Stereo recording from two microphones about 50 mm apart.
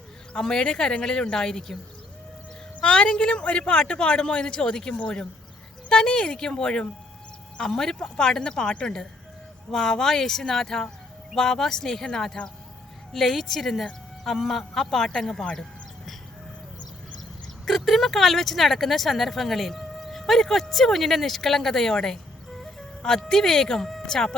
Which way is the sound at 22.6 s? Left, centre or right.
Centre.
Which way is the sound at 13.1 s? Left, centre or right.
Centre.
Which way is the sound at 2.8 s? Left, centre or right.
Centre.